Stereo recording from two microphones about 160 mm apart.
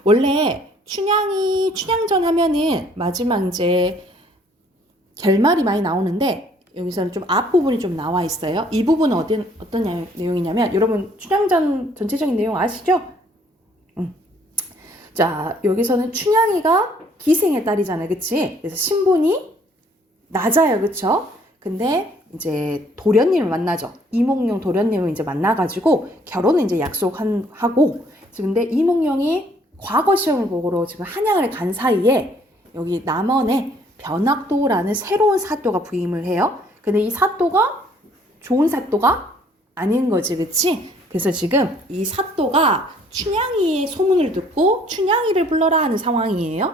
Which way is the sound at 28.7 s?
5° right (ahead or behind).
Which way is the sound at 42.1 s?
35° right (ahead or behind).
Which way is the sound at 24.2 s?
10° right (ahead or behind).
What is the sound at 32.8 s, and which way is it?
Speech, 25° right (ahead or behind).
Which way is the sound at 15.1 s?
15° right (ahead or behind).